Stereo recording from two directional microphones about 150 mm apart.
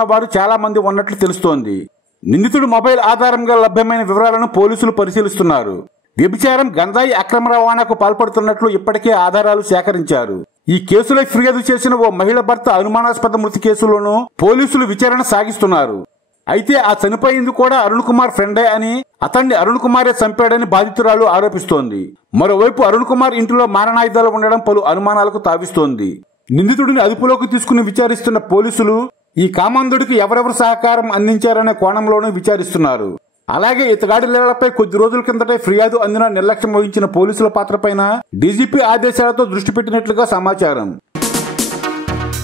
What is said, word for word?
వారు చాలా మంది ఉన్నట్లు తెలుస్తోంది. నిందితుడు మొబైల్ ఆధారంగా లభ్యమైన వివరాలను పోలీసులు పరిశీలిస్తున్నారు. వ్యభిచారం, గంజాయి అక్రమ రవాణాకు పాల్పడుతున్నట్లు ఇప్పటికే ఆధారాలు సేకరించారు. ఈ కేసులో ఫిర్యాదు చేసిన ఓ మహిళ భర్త అనుమానాస్పద మృతి కేసులోనూ పోలీసులు విచారణ సాగిస్తున్నారు. అయితే ఆ చనిపోయింది కూడా అరుణ్ కుమార్ ఫ్రెండే అని, అతన్ని అరుణ్ కుమారే చంపాడని బాధితురాలు ఆరోపిస్తోంది. మరోవైపు అరుణ్ కుమార్ ఇంటిలో మారణాయుధాలు ఉండడం పలు అనుమానాలకు తావిస్తోంది. నిందితుడిని అదుపులోకి తీసుకుని విచారిస్తున్న పోలీసులు ఈ కామాంధుడికి ఎవరెవరు సహకారం అందించారనే కోణంలోనూ విచారిస్తున్నారు. అలాగే ఇతగాడి లీలపై కొద్ది రోజుల కిందటే ఫిర్యాదు అందిన నిర్లక్ష్యం వహించిన పోలీసుల పాత్రపైన డీజీపీ ఆదేశాలతో దృష్టి పెట్టినట్లుగా సమాచారం.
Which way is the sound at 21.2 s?
35° left (ahead or behind).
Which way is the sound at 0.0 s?
35° left (ahead or behind).